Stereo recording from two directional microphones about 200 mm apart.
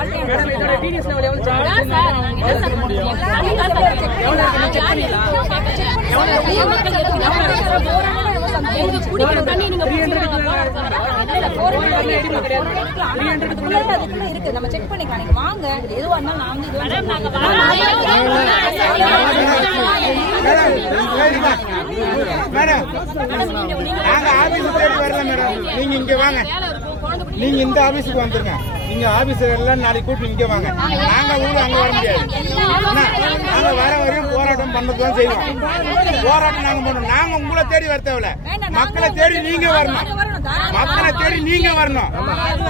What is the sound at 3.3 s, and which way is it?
Hubbub, 10° right (ahead or behind).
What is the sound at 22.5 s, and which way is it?
Speech, 40° left (ahead or behind).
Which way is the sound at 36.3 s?
40° left (ahead or behind).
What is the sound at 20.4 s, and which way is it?
Speech, 55° left (ahead or behind).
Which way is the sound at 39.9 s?
15° right (ahead or behind).